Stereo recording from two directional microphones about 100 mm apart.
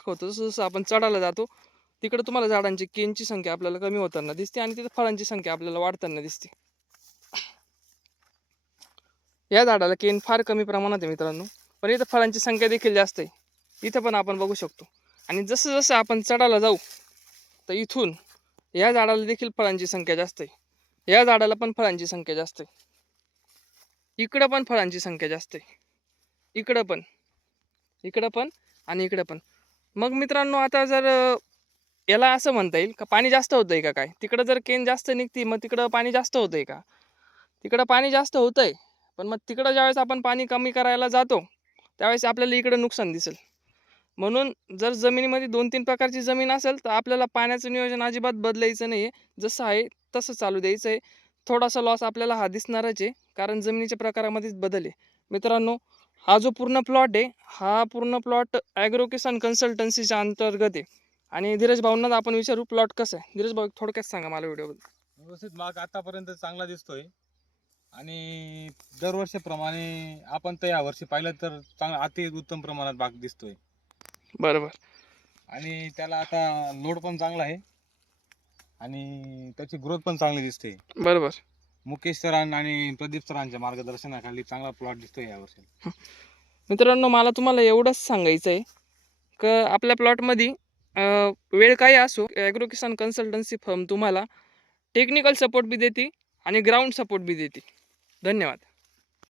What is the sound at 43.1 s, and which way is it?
Speech, centre (ahead or behind).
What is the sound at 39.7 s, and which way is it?
Speech, 50° left (ahead or behind).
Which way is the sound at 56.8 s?
25° left (ahead or behind).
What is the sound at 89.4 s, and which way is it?
Speech, 60° left (ahead or behind).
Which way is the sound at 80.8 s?
10° left (ahead or behind).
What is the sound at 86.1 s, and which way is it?
Speech, 60° left (ahead or behind).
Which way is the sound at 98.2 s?
35° left (ahead or behind).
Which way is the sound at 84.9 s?
35° left (ahead or behind).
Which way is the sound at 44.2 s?
25° left (ahead or behind).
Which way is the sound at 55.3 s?
60° left (ahead or behind).